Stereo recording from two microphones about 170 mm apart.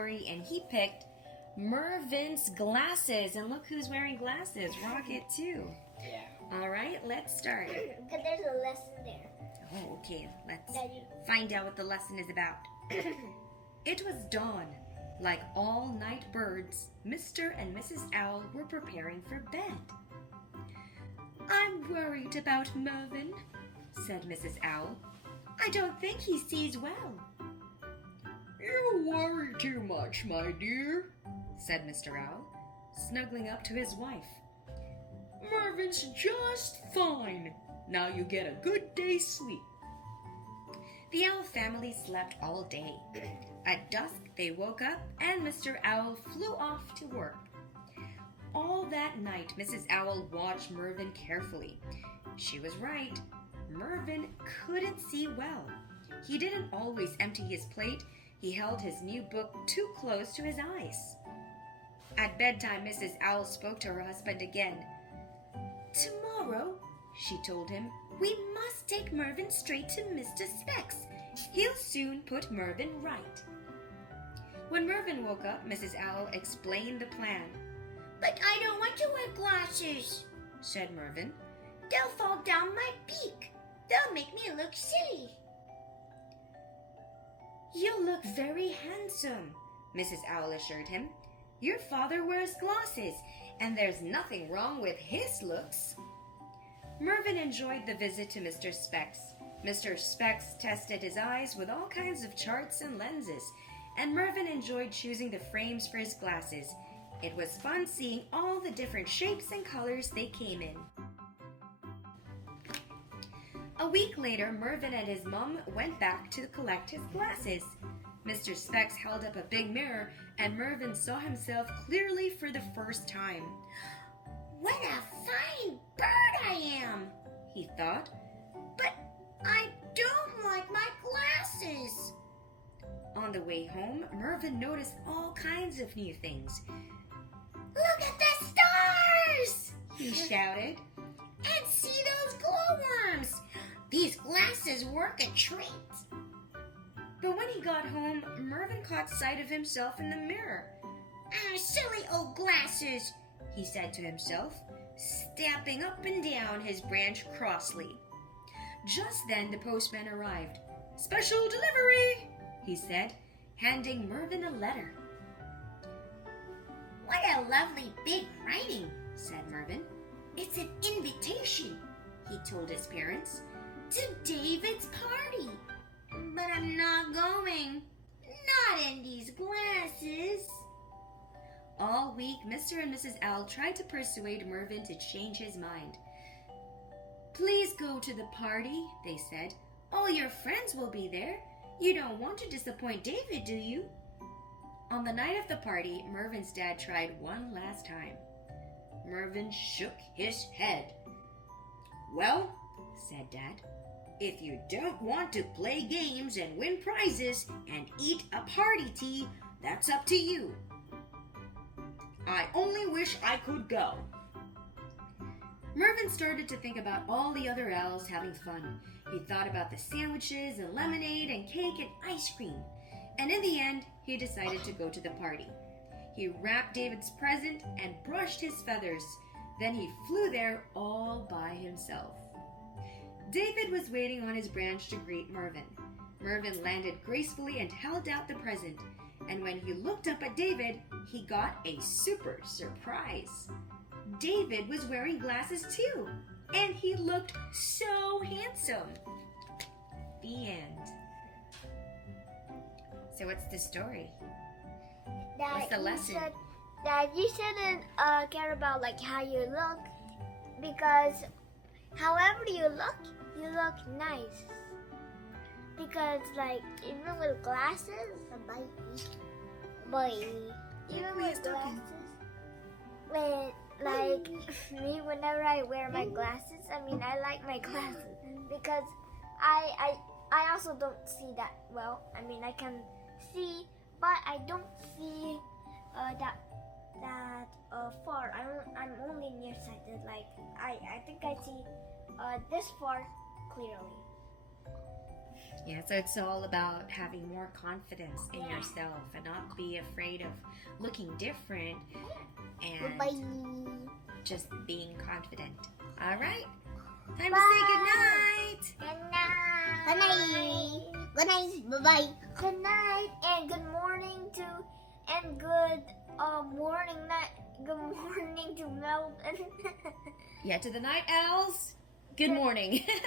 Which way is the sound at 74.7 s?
65° left (ahead or behind).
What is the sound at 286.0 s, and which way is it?
A child's voice, centre (ahead or behind).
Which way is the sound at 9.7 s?
65° left (ahead or behind).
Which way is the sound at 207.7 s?
65° left (ahead or behind).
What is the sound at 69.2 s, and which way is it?
A child's voice, 65° left (ahead or behind).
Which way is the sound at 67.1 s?
65° left (ahead or behind).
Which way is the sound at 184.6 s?
60° left (ahead or behind).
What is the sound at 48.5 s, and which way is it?
Speech, 65° left (ahead or behind).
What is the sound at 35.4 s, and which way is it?
Speech, 65° left (ahead or behind).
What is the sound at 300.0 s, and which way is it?
Music, 60° left (ahead or behind).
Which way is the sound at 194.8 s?
65° left (ahead or behind).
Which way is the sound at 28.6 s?
65° left (ahead or behind).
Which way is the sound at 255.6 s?
60° left (ahead or behind).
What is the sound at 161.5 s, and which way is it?
Music, 65° left (ahead or behind).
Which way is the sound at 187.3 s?
65° left (ahead or behind).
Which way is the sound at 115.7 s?
65° left (ahead or behind).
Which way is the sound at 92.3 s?
65° left (ahead or behind).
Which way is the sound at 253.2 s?
60° left (ahead or behind).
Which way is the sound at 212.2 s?
65° left (ahead or behind).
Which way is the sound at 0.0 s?
55° left (ahead or behind).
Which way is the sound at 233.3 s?
65° left (ahead or behind).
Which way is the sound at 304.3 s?
60° left (ahead or behind).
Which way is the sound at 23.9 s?
60° left (ahead or behind).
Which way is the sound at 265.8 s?
10° right (ahead or behind).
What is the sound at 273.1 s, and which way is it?
A child's voice, 15° right (ahead or behind).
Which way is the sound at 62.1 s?
65° left (ahead or behind).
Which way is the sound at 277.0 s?
10° right (ahead or behind).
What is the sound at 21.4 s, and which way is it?
A woman's voice, 65° left (ahead or behind).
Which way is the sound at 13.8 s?
65° left (ahead or behind).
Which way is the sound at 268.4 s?
15° left (ahead or behind).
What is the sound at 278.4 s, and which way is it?
A woman's voice, 15° right (ahead or behind).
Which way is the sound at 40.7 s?
65° left (ahead or behind).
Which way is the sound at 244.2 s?
60° left (ahead or behind).